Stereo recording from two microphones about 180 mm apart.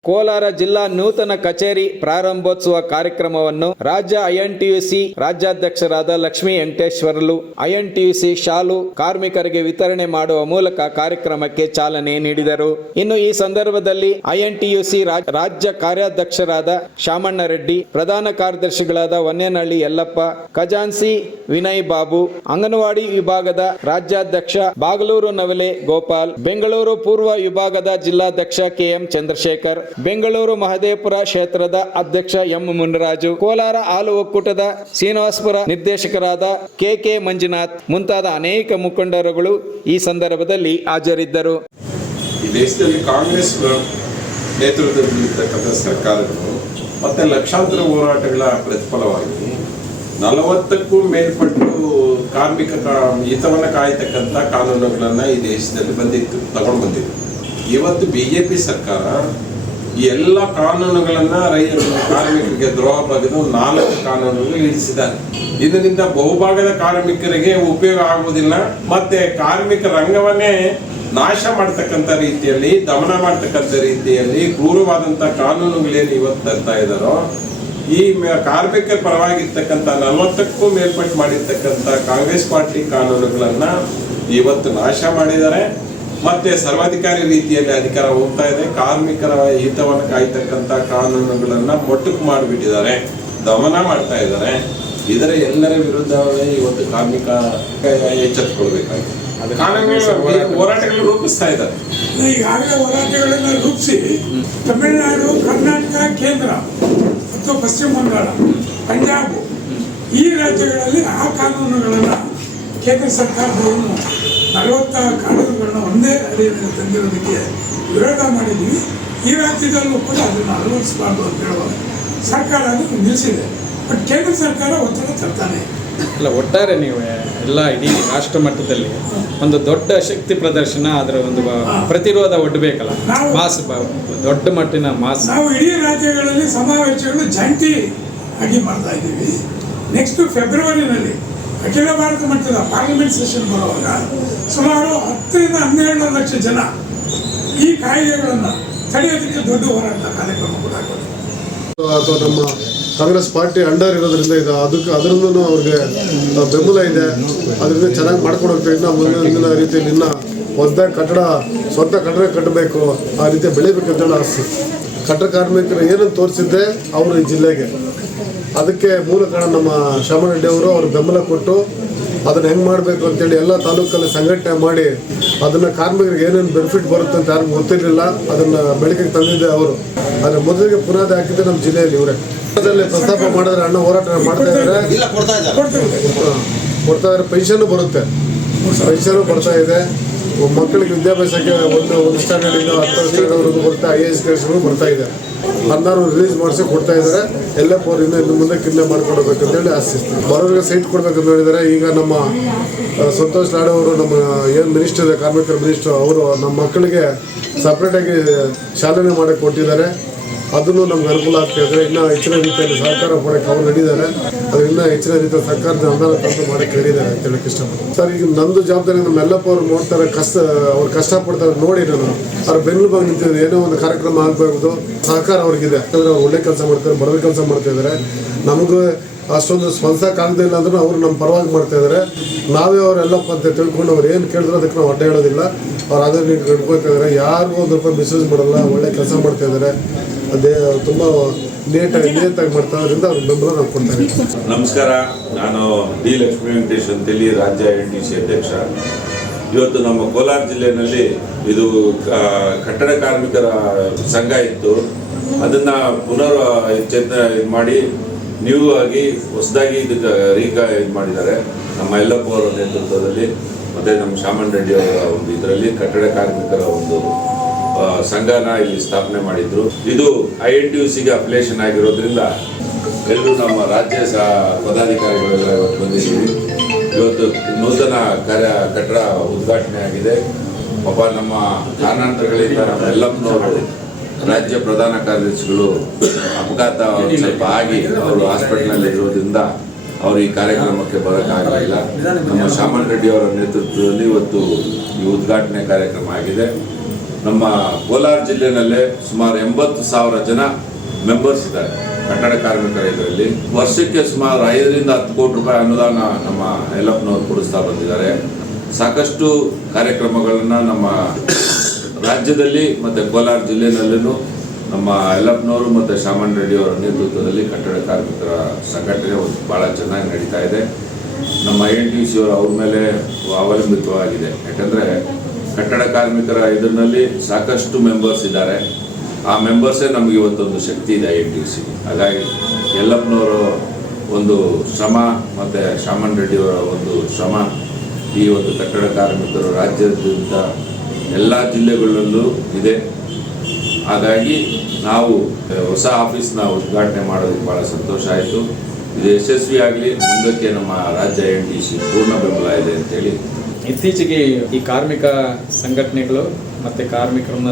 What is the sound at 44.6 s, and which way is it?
A man's voice, 5° left (ahead or behind).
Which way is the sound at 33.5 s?
60° right (ahead or behind).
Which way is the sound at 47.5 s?
10° left (ahead or behind).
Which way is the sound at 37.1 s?
55° right (ahead or behind).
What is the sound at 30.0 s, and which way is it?
A man's voice, 40° right (ahead or behind).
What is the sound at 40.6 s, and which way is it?
A man's voice, 15° right (ahead or behind).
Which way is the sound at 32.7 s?
50° right (ahead or behind).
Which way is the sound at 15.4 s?
15° right (ahead or behind).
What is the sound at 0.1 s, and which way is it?
A man's voice, 10° right (ahead or behind).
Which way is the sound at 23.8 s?
25° right (ahead or behind).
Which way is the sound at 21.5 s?
25° right (ahead or behind).